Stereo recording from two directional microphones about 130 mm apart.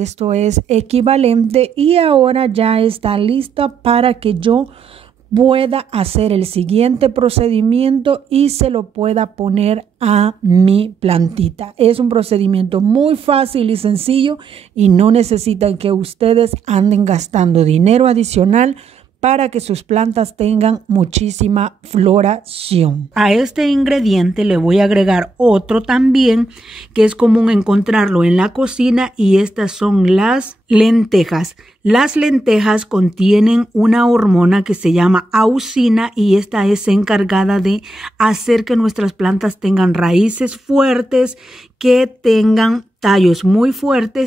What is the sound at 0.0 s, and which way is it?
Speech, 60° right (ahead or behind).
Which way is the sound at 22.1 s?
55° right (ahead or behind).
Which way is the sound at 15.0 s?
55° right (ahead or behind).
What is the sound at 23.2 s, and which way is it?
Speech, centre (ahead or behind).